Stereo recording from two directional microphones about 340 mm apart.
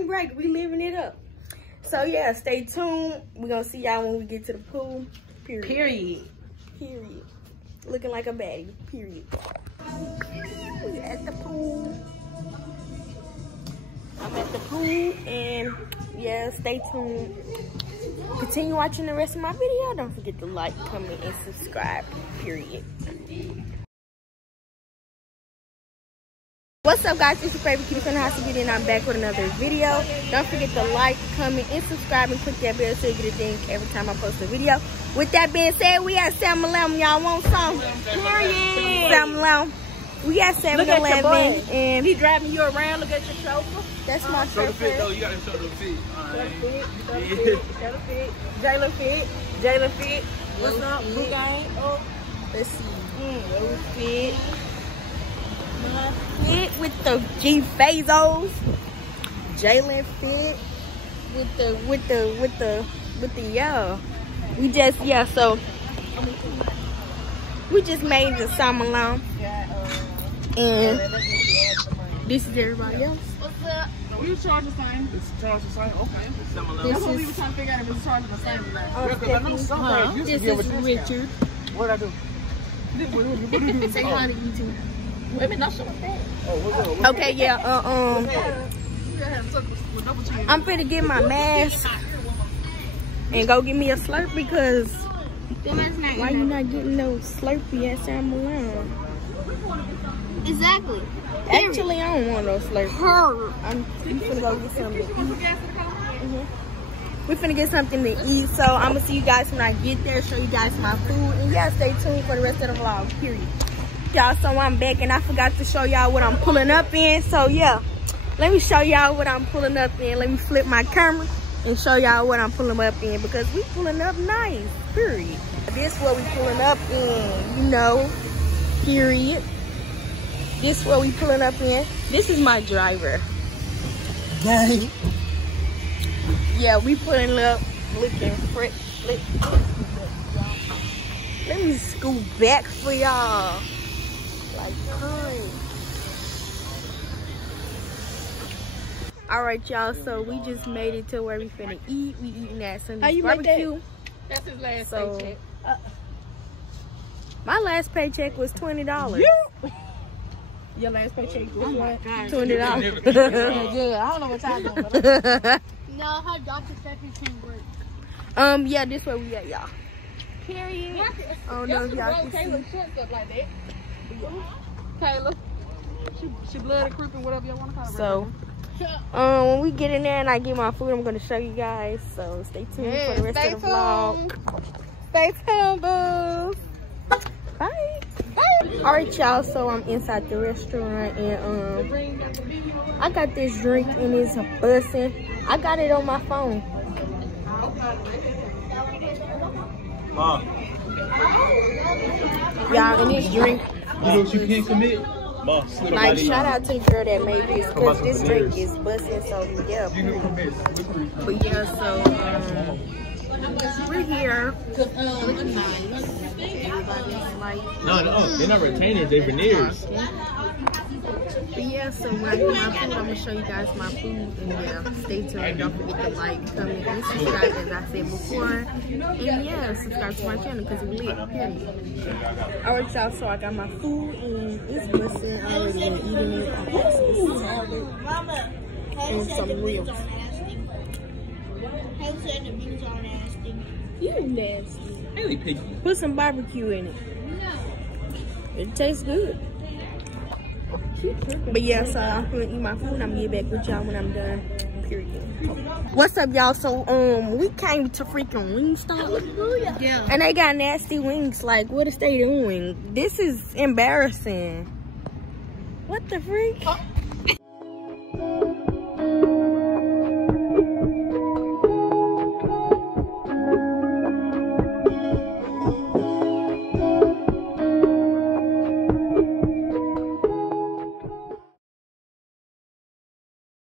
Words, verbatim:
Right, we living it up. So yeah, stay tuned. We're gonna see y'all when we get to the pool. Period. Period. Period. Looking like a baddie. Period. We at the pool. I'm at the pool, and yeah, stay tuned. Continue watching the rest of my video. Don't forget to like, comment, and subscribe. Period. What's up, guys? It's your favorite cutie from the house of beauty, and I'm back with another video. Don't forget to like, comment, and subscribe, and click that bell so you get a ding every time I post a video. With that being said, we at seven eleven. Y'all want some? Period. seven eleven. We got seven eleven, and he driving you around. Look at your chauffeur. That's my chauffeur. Show the fit, though. You got to show the fit. All right. Show the fit. Show the fit. Jayla fit. Jayla fit. What's up? Blue gang. Oh, let's see. Mm, fit. Fit with the G Fazos. Jalen fit with the with the with the with the yeah. We just yeah. So we just made the summer long. And this is everybody else. What's up? We was charged the same. It's charged the same. Okay. This That's what we were trying to figure out if it's charged the same or not. Oh, yeah, I know huh? This is Richard. What'd I do? What did you do? Say hi to YouTube. Wait a minute, not show that. Oh, what's up? What's okay, yeah. Uh, um. I'm finna get my mask and go get me a Slurp because why you not getting no Slurpee at Sam Malone? Exactly. Actually, I don't want no Slurpee. Her. I'm we finna go get something to eat. Mm-hmm. We finna get something to eat, so I'm gonna see you guys when I get there, show you guys my food, and yeah, stay tuned for the rest of the vlog, period. Y'all, so I'm back, and I forgot to show y'all what I'm pulling up in, so yeah. Let me show y'all what I'm pulling up in. Let me flip my camera and show y'all what I'm pulling up in, because we pulling up nice, period. This what we pulling up in, you know, period. This what we pulling up in. This is my driver. Yay. Yeah, we pulling up looking fresh. Let me scoot back for y'all. Like, hi. All right, y'all. So we just made it to where we finna eat. We eating at Sunday's barbecue. That? That's his last so, paycheck. Uh, my last paycheck was twenty dollars. You? Your last paycheck was what? Twenty dollars. Yeah, I don't know what y'all doing. But no, her doctor said he can't work. Um, yeah, this where we at, y'all. Period. I don't know if y'all can Kayla see. Shorts up like that. Kayla, she, she blood creeping, whatever you want to call her. So, um, when we get in there and I get my food, I'm gonna show you guys. So stay tuned yeah, for the rest of the vlog. Stay tuned, boo. Bye. Bye. All right, y'all. So I'm inside the restaurant, and um, I got this drink and it's a bussin'. I got it on my phone. Mom. Y'all, and this drink. You know what you can't commit? Mom, like, shout out to the girl that made this, because this drink is busting, so yeah. But yeah, so um, we're here. Everybody's like, no, no, they're not retainers, they're veneers. But yeah, so when I get my food, I'm gonna show you guys my food, and yeah, stay tuned. Don't forget to like, comment, and subscribe, as I said before. And yeah, subscribe to my channel because it's lit. Period. Alright, y'all, so I got my food, and it's busting. I already been eating it. I got some salad and some ribs. You nasty. Really picky. Put some barbecue in it. It tastes good. But yeah, so I'm gonna eat my food and I'm gonna get back with y'all when I'm done. Period. What's up, y'all? So um we came to freaking Wingstop. Yeah. And they got nasty wings. Like, what is they doing? This is embarrassing. What the freak? Oh.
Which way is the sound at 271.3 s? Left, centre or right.
Centre.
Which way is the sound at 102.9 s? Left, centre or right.
Centre.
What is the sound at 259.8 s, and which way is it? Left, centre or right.
Speech, right.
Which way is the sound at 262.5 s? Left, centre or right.
Centre.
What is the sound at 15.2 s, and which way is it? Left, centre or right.
A woman's voice, centre.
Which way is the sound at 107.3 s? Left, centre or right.
Centre.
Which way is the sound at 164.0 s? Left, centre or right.
Centre.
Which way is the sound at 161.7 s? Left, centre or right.
Right.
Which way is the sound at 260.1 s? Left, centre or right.
Centre.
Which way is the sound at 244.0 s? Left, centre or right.
Centre.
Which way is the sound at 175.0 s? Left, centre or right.
Right.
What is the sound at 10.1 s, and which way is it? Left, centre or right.
Speech, centre.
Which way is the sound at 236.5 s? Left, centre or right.
Centre.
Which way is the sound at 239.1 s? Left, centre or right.
Centre.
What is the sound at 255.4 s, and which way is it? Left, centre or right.
Speech, centre.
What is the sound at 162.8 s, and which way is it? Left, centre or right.
Speech, right.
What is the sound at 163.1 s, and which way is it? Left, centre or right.
Speech, centre.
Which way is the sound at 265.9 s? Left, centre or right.
Centre.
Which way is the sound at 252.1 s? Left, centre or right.
Centre.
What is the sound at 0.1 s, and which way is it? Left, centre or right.
A woman's voice, centre.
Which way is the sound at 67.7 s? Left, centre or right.
Centre.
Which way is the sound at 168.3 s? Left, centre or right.
Centre.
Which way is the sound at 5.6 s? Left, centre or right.
Right.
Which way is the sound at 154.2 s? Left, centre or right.
Centre.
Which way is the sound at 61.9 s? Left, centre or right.
Centre.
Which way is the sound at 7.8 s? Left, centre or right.
Centre.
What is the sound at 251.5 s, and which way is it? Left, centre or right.
A woman's voice, centre.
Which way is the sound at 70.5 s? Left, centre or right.
Centre.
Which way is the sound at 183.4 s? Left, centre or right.
Centre.